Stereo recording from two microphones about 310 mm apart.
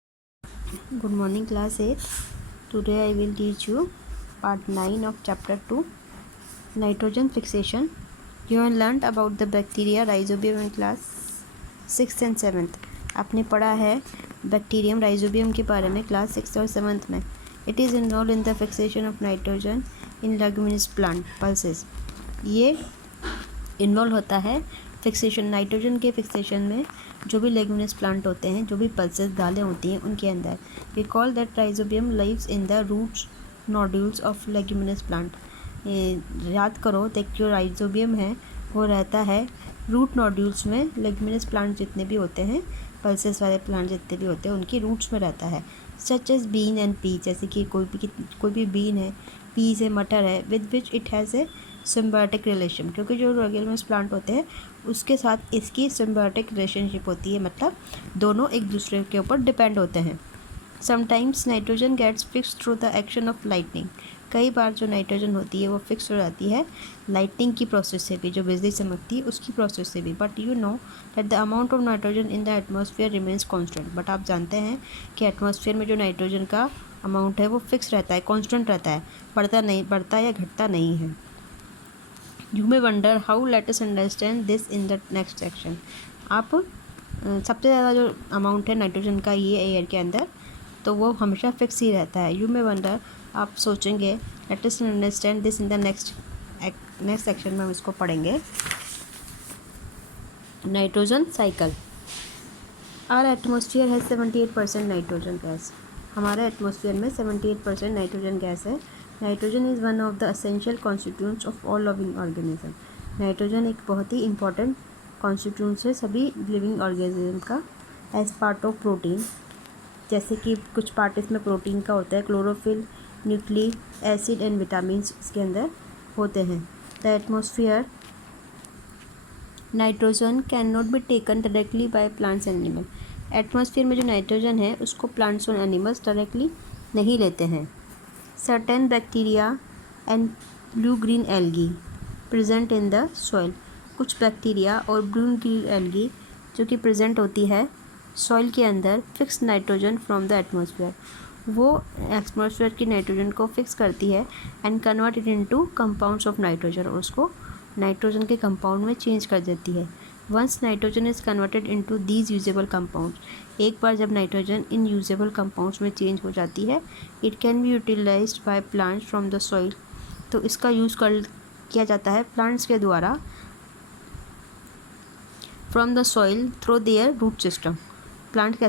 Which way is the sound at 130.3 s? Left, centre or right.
Left.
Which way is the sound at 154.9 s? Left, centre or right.
Left.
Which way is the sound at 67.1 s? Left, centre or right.
Centre.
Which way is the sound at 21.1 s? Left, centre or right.
Left.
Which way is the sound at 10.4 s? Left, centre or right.
Left.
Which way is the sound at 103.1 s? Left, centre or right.
Left.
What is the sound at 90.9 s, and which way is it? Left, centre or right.
Speech, left.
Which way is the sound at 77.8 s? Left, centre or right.
Centre.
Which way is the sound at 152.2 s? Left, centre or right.
Centre.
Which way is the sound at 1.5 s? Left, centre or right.
Left.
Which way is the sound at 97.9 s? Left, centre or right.
Left.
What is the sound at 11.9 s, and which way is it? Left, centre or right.
A woman's voice, left.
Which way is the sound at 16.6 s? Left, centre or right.
Left.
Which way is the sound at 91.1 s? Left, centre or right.
Left.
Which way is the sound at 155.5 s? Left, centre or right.
Left.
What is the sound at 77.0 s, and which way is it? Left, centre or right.
Speech, left.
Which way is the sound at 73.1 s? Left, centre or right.
Left.